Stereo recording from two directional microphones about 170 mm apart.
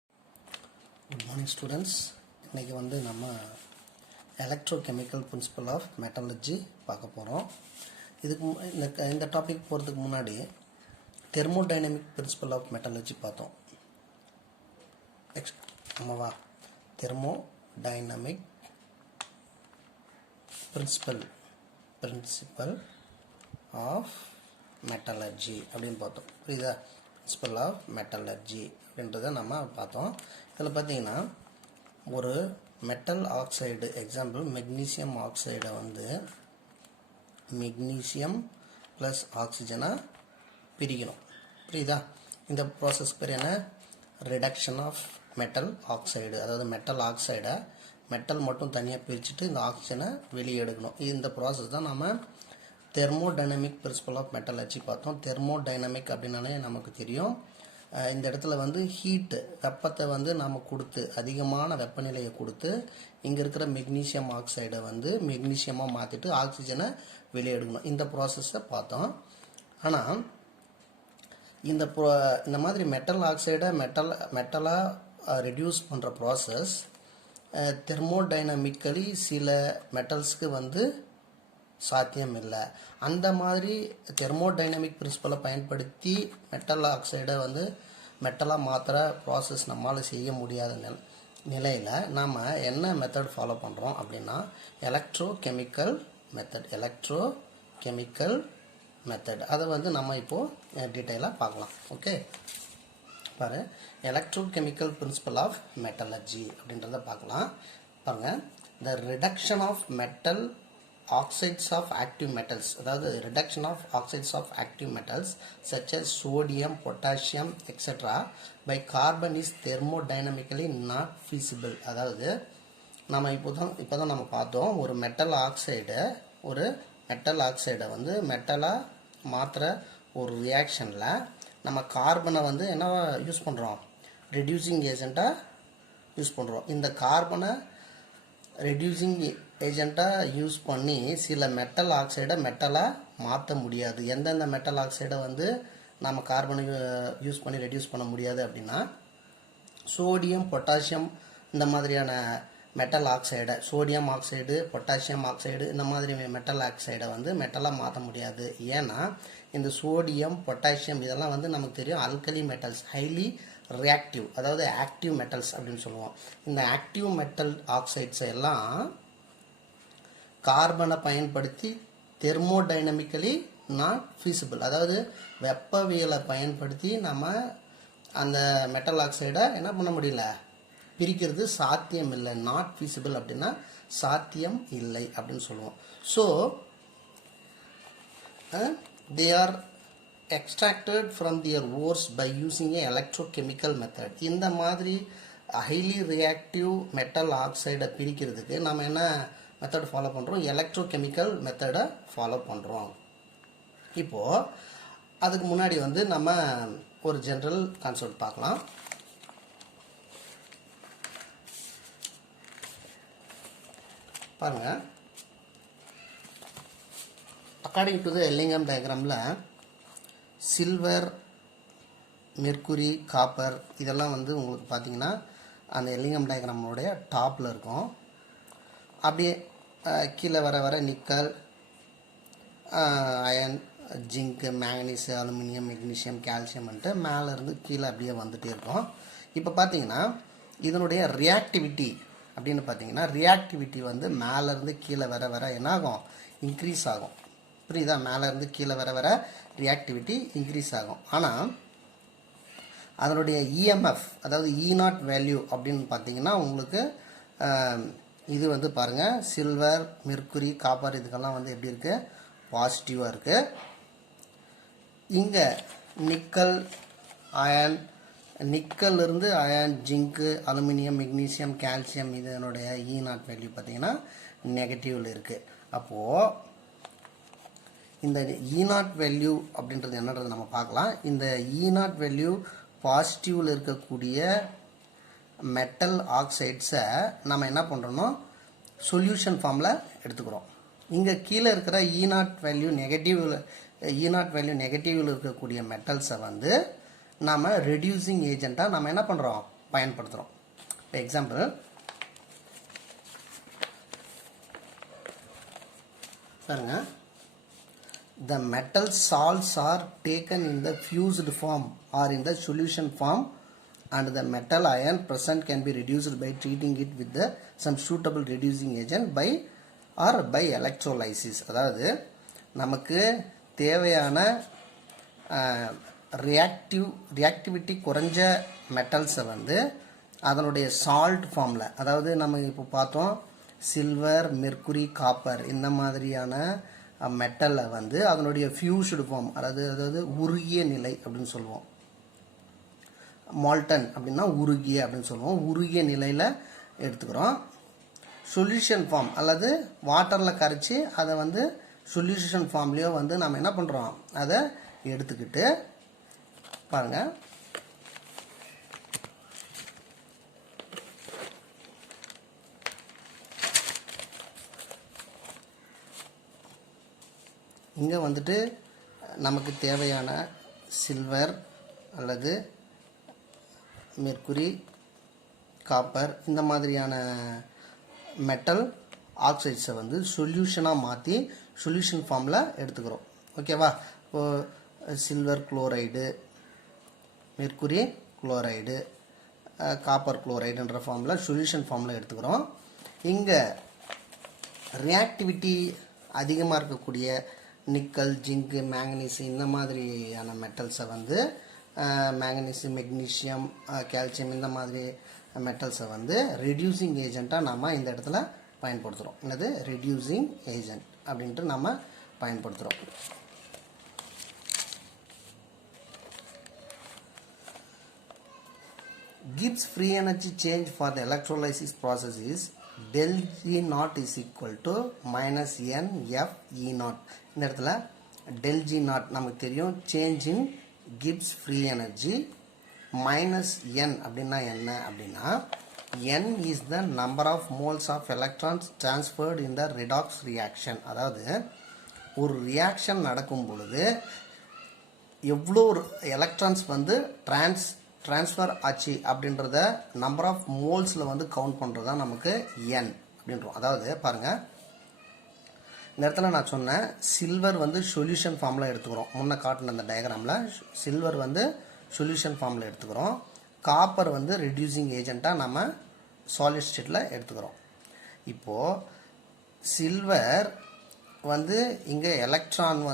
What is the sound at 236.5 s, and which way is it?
Speech, 20° left (ahead or behind).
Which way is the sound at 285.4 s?
15° left (ahead or behind).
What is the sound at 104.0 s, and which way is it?
Speech, 30° left (ahead or behind).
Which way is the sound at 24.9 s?
35° left (ahead or behind).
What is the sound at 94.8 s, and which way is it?
Speech, 30° left (ahead or behind).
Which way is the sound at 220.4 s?
20° left (ahead or behind).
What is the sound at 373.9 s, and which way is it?
Speech, 20° left (ahead or behind).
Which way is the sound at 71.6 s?
30° left (ahead or behind).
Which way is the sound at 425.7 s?
15° left (ahead or behind).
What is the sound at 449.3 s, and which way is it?
Speech, 15° left (ahead or behind).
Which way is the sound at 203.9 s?
30° left (ahead or behind).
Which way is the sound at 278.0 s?
15° left (ahead or behind).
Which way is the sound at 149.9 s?
25° left (ahead or behind).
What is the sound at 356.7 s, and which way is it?
Speech, 15° left (ahead or behind).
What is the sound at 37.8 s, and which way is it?
Speech, 35° left (ahead or behind).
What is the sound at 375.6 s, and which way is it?
Speech, 25° left (ahead or behind).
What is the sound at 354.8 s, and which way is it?
Speech, 15° left (ahead or behind).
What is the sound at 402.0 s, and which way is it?
Speech, 25° left (ahead or behind).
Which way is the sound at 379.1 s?
20° left (ahead or behind).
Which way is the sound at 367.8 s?
20° left (ahead or behind).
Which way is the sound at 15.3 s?
35° left (ahead or behind).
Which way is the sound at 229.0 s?
20° left (ahead or behind).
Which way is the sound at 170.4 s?
25° left (ahead or behind).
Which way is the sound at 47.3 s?
30° left (ahead or behind).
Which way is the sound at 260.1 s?
20° left (ahead or behind).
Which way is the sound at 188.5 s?
20° left (ahead or behind).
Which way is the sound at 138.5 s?
25° left (ahead or behind).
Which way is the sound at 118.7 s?
30° left (ahead or behind).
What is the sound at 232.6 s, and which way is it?
Speech, 20° left (ahead or behind).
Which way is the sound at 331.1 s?
15° left (ahead or behind).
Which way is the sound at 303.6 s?
55° left (ahead or behind).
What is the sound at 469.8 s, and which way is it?
Speech, 15° left (ahead or behind).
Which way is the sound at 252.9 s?
20° left (ahead or behind).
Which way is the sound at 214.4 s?
25° left (ahead or behind).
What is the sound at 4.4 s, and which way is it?
Speech, 30° left (ahead or behind).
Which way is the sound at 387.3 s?
20° left (ahead or behind).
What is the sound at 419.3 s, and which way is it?
Speech, 15° left (ahead or behind).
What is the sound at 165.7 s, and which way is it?
Speech, 25° left (ahead or behind).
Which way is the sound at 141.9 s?
25° left (ahead or behind).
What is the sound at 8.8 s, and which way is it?
Speech, 30° left (ahead or behind).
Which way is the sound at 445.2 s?
15° left (ahead or behind).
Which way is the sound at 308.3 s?
15° left (ahead or behind).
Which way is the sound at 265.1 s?
15° left (ahead or behind).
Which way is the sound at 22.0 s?
30° left (ahead or behind).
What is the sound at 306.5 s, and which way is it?
Speech, 20° left (ahead or behind).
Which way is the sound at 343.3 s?
15° left (ahead or behind).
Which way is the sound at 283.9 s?
15° left (ahead or behind).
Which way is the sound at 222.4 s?
20° left (ahead or behind).